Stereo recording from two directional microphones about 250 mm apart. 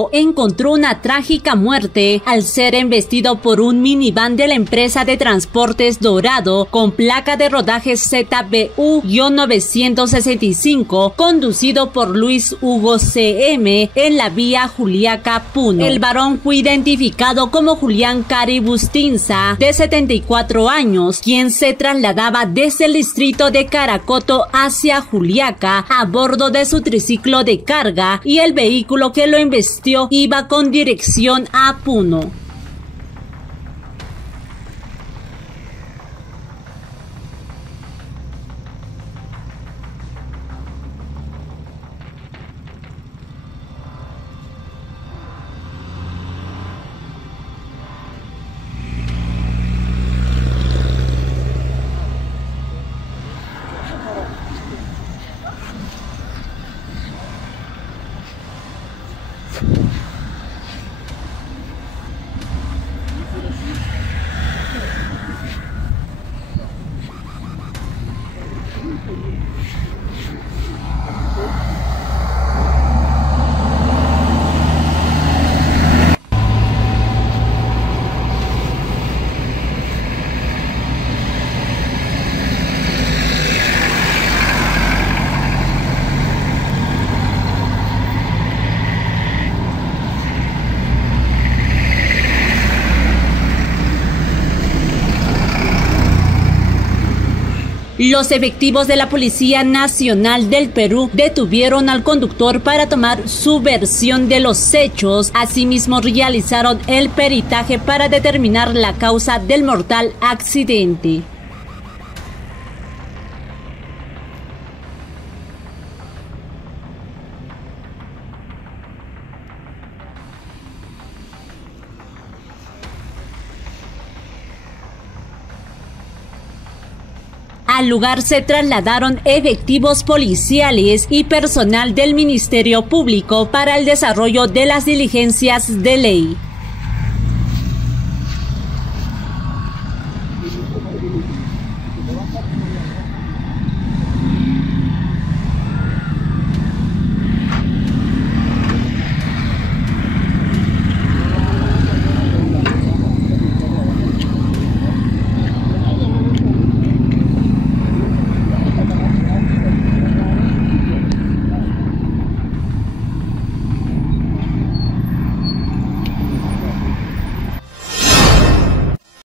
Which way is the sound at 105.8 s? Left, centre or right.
Centre.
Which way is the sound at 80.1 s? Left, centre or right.
Right.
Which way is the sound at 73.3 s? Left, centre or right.
Right.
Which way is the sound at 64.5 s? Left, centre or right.
Right.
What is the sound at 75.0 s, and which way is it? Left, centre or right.
Vehicle, right.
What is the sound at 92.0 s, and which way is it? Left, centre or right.
Cricket, right.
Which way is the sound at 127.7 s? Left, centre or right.
Centre.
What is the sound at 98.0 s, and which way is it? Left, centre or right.
A woman's voice, centre.